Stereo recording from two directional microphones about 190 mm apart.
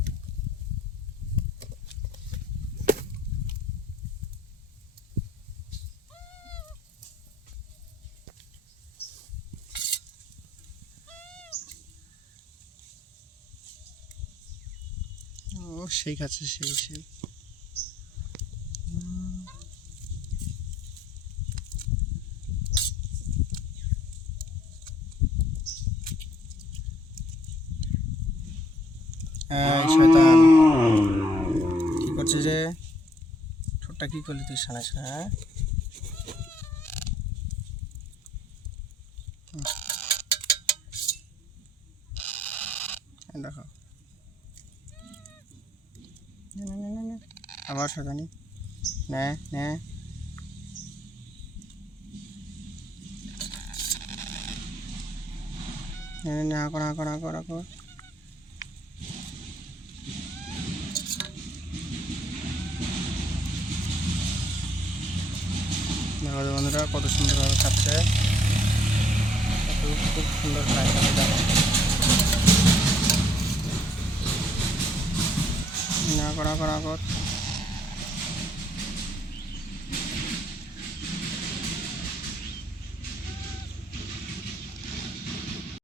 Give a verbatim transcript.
সেই কাছে সেই সেই শয়তান কি করছিস রে? ঠোঁটটা কি করলি তুই শালা? হ্যাঁ দেখো আবার শয়তানি নে নে নে নে আকর আকর আকর আকর দেখো বন্ধুরা কত সুন্দরভাবে খাচ্ছে, খুব সুন্দর খায়। না করা করা কর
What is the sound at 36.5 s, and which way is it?
Insect, 15° left (ahead or behind).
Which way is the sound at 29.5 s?
30° right (ahead or behind).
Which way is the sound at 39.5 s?
10° left (ahead or behind).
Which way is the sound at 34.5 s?
20° left (ahead or behind).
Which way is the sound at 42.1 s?
10° left (ahead or behind).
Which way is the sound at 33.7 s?
25° left (ahead or behind).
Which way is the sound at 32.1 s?
30° left (ahead or behind).